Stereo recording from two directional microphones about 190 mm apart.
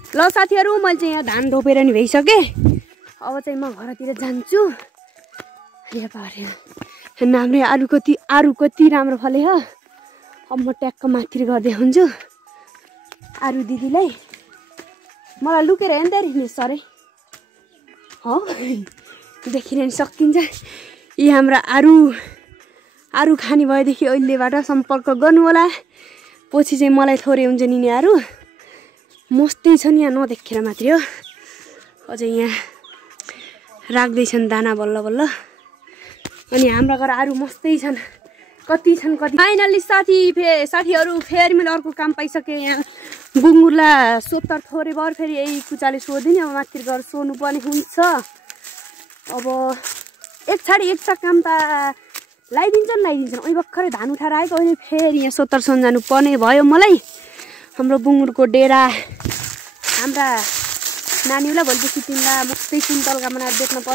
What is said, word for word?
ल साथीहरु मैले चाहिँ यहाँ धान रोपेर नि भइसके अब चाहिँ म घरतिर जान्छु यहाँ पारे हाम्रो आलु कति आलु कति राम्रो फले हो अब म ट्याक्क माथि गर्दै हुन्छु आरु दिदीलाई मलाई लुकेर हेर्दै नि सरे हो देखिन सकिन्छ यी हाम्रो आरु आरु खाने भएदेखि अहिलेबाट सम्पर्क गर्नु होला पछि चाहिँ मलाई थोरै हुन्छ नि आरु मस्तै छ नि यहाँ नदेखेर मात्रै हो अझै यहाँ राख्दैछन् दाना बल्ल बल्ल अनि हाम्रो घर आरु मस्तै छन् कति छन् कति फाइनली साथी फे साथीहरु फेरि मैले अर्को काम पाइसके यहाँ गुङ्गुरला सोत्तर थोरै भर फेरि यही कुचाले सोधिने अब माथि गएर सोनु पर्ने हुन्छ अब एक छाडी एक सा काम त लाइदिन्छन् लाइदिन्छन् अहिले भर्खरै धान उठाएर आएको अहिले फेरि यहाँ सोत्तर सोन जानु पर्ने भयो मलाई हाम्रो बुङ्गुरको डेरा हाम्रा नानीहरूलाई भोलिपर्सि तिमीलाई मस्तै कुन्तलका बनाएर बेच्न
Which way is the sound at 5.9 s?
15° left (ahead or behind).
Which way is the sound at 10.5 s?
35° right (ahead or behind).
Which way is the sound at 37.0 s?
10° left (ahead or behind).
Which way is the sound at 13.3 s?
15° left (ahead or behind).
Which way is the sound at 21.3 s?
5° right (ahead or behind).